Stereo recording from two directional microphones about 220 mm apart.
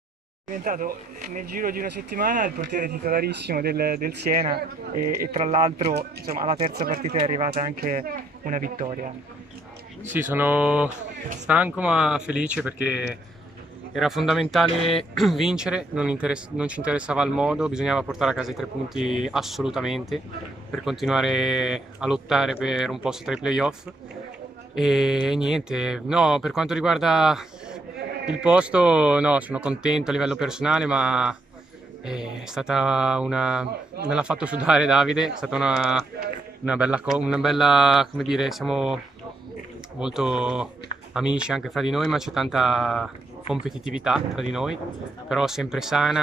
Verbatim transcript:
È diventato nel giro di una settimana il portiere titolarissimo del, del Siena e, e tra l'altro alla terza partita è arrivata anche una vittoria. Sì, sono stanco ma felice perché era fondamentale vincere, non, interess non ci interessava il modo, bisognava portare a casa i tre punti assolutamente per continuare a lottare per un posto tra i playoff. E niente, no, per quanto riguarda il posto, no, sono contento a livello personale, ma è stata una... me l'ha fatto sudare Davide, è stata una, una bella, una bella, come dire, siamo molto amici anche fra di noi, ma c'è tanta competitività tra di noi, però sempre sana.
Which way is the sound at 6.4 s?
25° right (ahead or behind).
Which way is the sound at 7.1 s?
25° right (ahead or behind).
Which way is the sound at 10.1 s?
10° right (ahead or behind).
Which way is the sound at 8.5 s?
40° right (ahead or behind).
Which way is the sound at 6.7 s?
40° right (ahead or behind).